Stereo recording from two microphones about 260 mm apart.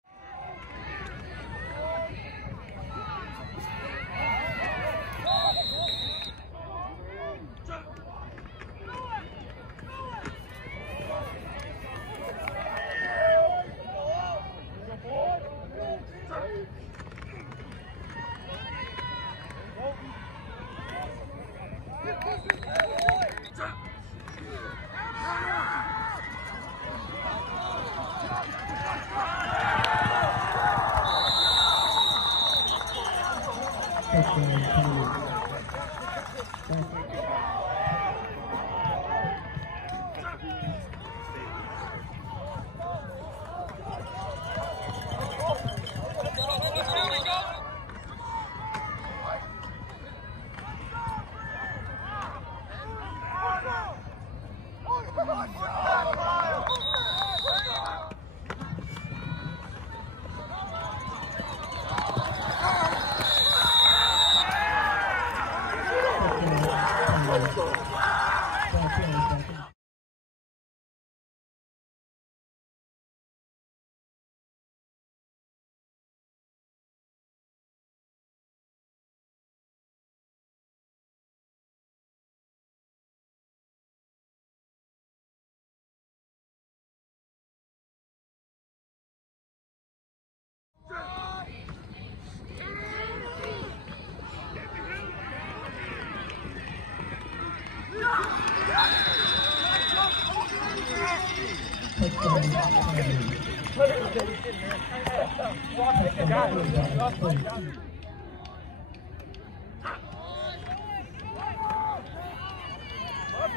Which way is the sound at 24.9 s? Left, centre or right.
Centre.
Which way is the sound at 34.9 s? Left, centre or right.
Centre.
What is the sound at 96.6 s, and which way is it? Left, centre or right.
Run, left.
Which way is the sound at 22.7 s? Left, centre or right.
Right.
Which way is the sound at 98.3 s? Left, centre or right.
Left.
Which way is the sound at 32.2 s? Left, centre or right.
Right.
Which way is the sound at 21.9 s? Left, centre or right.
Right.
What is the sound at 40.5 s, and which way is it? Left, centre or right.
Run, right.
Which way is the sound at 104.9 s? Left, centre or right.
Left.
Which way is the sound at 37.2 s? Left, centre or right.
Right.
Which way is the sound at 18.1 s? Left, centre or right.
Right.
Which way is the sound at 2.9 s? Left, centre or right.
Right.